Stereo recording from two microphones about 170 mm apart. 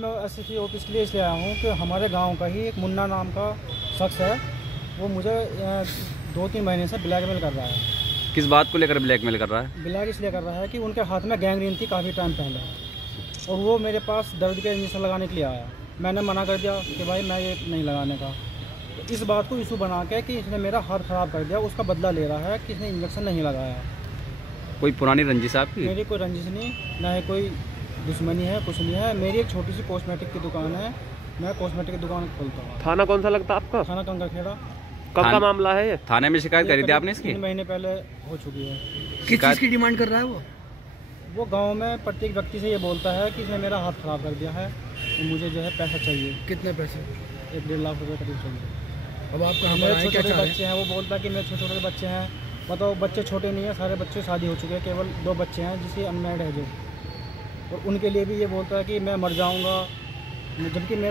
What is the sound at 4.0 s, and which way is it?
Speech, 20° left (ahead or behind).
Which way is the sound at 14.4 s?
40° left (ahead or behind).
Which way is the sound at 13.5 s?
15° left (ahead or behind).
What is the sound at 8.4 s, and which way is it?
A man's voice, 35° left (ahead or behind).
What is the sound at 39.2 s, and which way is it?
Speech, 90° left.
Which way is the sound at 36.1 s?
35° left (ahead or behind).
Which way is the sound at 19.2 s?
35° left (ahead or behind).